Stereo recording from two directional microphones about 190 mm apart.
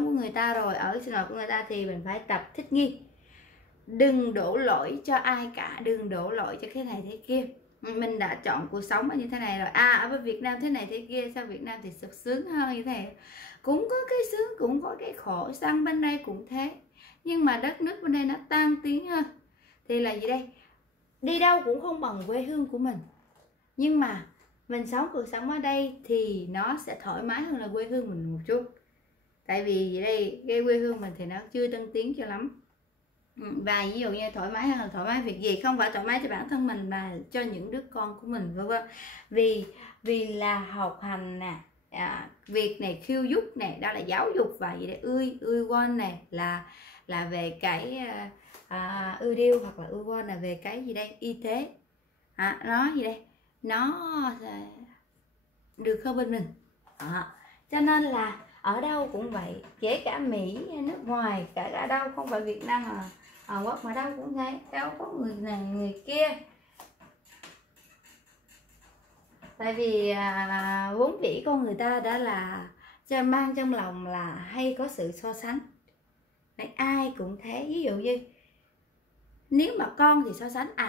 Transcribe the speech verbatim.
của người ta rồi, ở sinh hoạt của người ta thì mình phải tập thích nghi. Đừng đổ lỗi cho ai cả, đừng đổ lỗi cho cái này thế kia. Mình đã chọn cuộc sống như thế này rồi. À, ở Việt Nam thế này thế kia, sao Việt Nam thì sụp sướng hơn như thế này. Cũng có cái sướng, cũng có cái khổ, sang bên đây cũng thế. Nhưng mà đất nước bên đây nó tăng tiến hơn. Thì là gì đây? Đi đâu cũng không bằng quê hương của mình. Nhưng mà mình sống cuộc sống ở đây thì nó sẽ thoải mái hơn là quê hương mình một chút. Tại vì đây cái quê hương mình thì nó chưa tân tiến cho lắm. Và ví dụ như thoải mái hơn là thoải mái việc gì? Không phải thoải mái cho bản thân mình mà cho những đứa con của mình, vân vân. Vì vì là học hành nè, à, việc này khiêu dút nè, đó là giáo dục, và gì đấy ươi ươi quan này là là về cái à, ưa điêu, hoặc là ưa quan là về cái gì đây y tế. À, nó gì đây nó được hơn bên mình. À, cho nên là ở đâu cũng vậy, kể cả Mỹ, nước ngoài, cả ở đâu, không phải Việt Nam mà ở quốc mà đâu cũng thế, đâu có người này người kia. Tại vì à, vốn dĩ con người ta đã là cho mang trong lòng là hay có sự so sánh. Đấy, ai cũng thế. Ví dụ như nếu mà con thì so sánh à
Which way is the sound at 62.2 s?
Centre (ahead or behind).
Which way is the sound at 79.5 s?
50° left (ahead or behind).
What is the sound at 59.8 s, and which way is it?
A woman's voice, 25° left (ahead or behind).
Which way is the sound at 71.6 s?
45° left (ahead or behind).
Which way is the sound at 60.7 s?
20° left (ahead or behind).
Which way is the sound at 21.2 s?
35° left (ahead or behind).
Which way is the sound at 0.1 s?
50° left (ahead or behind).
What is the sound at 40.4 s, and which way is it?
Speech, 30° left (ahead or behind).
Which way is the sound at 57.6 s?
40° left (ahead or behind).